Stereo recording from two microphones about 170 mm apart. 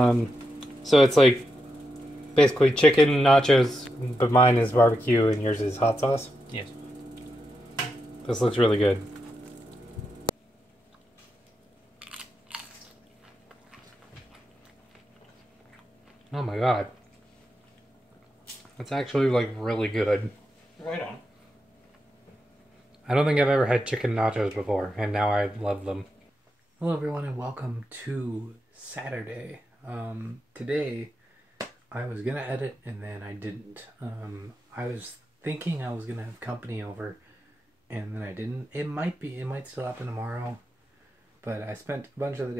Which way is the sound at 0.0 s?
Centre (ahead or behind).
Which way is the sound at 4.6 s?
15° left (ahead or behind).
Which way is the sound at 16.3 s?
Centre (ahead or behind).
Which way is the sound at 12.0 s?
5° right (ahead or behind).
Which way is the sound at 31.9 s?
10° right (ahead or behind).